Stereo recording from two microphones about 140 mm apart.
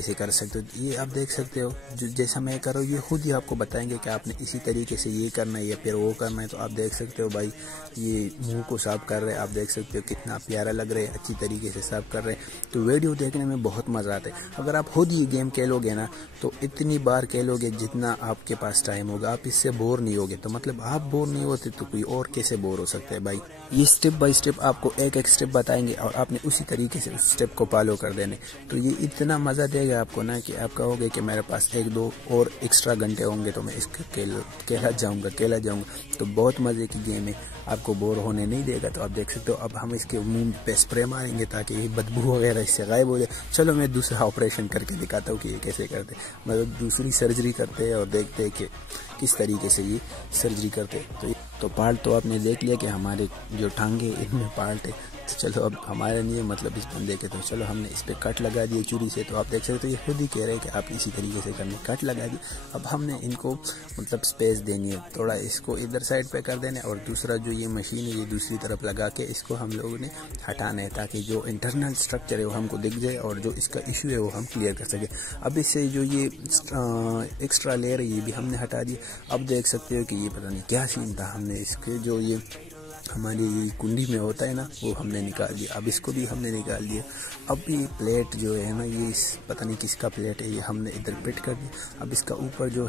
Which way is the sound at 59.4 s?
25° left (ahead or behind).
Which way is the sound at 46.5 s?
20° left (ahead or behind).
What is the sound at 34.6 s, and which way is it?
Speech, 25° left (ahead or behind).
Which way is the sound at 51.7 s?
45° left (ahead or behind).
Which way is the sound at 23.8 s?
40° left (ahead or behind).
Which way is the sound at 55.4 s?
30° left (ahead or behind).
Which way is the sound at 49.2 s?
25° left (ahead or behind).